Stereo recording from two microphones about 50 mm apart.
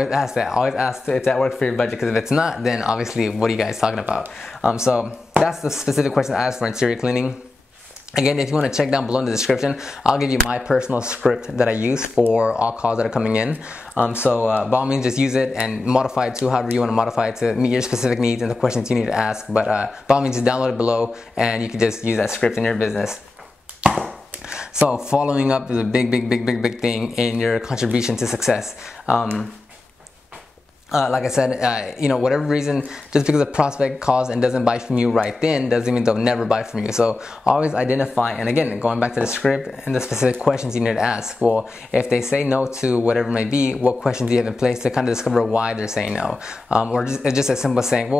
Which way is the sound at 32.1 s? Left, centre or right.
Centre.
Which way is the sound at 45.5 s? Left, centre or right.
Centre.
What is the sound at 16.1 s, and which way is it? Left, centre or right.
A man's voice, centre.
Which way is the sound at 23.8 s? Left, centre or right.
Centre.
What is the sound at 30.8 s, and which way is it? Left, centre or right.
Speech, centre.